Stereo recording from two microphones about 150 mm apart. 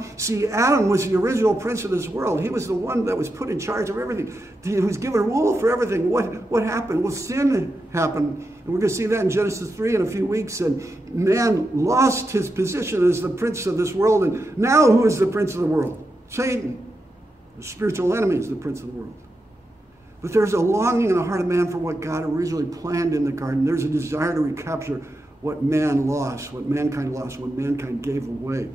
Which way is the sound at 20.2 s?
20° right (ahead or behind).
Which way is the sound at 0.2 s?
20° right (ahead or behind).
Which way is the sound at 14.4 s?
20° right (ahead or behind).